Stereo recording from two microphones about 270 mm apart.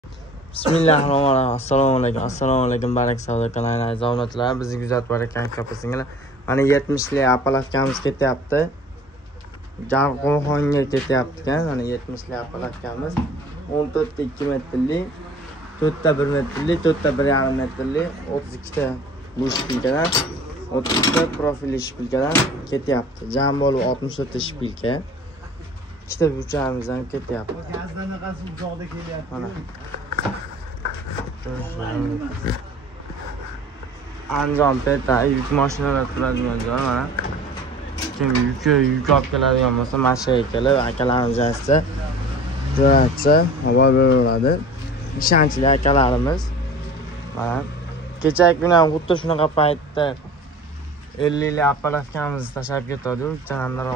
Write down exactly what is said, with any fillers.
Bismillahirrahmanirrahim. Assalomu alaykum. Assalomu alaykum. Barak savdo kanalining aziz obunachilar, bizni kuzatib borayotgan katta-singlar. Mana yetmishlik apalatkamiz ketyapti. Jarqo'xonga ketyapti-kan. Mana yetmishlik apalatkamiz o'n to'rt ta ikki metrlik, to'rt ta bir metrlik, to'rt ta bir yarim metrlik, o'ttiz ikki ta bu shpilkadan, o'ttiz ikki ta profilli shpilkadan ketyapti. Jam bo'lib oltmish to'rt ta shpilka. ikkita buchamizdan ketyapti. Gazdanaqasi uzoqda kelyapti. Mana. Andijon Peta yuk mashinalar turadigan joy mana. Kim yuk yuk olib keladigan bo'lsa, mashinaga kelib akalarimiz aytsa, jo'natsa, havo beriladi. Ishonchli akalarimiz. Mana kecha kuni ham xuddi shunaqa paytda ellik apalatkamizni tashlab ketadi.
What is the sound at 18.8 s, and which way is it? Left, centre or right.
Speech, centre.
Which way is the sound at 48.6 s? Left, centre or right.
Centre.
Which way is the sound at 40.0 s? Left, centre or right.
Centre.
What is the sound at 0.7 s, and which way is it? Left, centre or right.
Speech, left.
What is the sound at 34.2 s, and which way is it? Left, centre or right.
Speech, centre.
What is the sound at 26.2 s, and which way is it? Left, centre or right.
Speech, centre.